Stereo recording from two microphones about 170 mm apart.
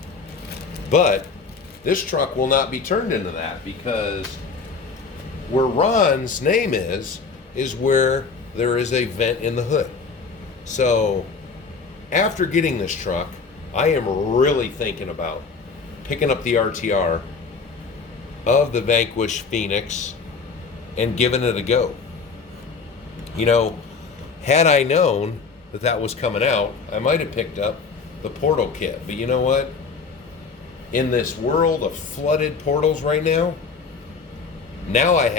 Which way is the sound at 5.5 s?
40° left (ahead or behind).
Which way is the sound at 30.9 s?
50° left (ahead or behind).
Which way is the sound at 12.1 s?
45° left (ahead or behind).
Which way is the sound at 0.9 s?
45° left (ahead or behind).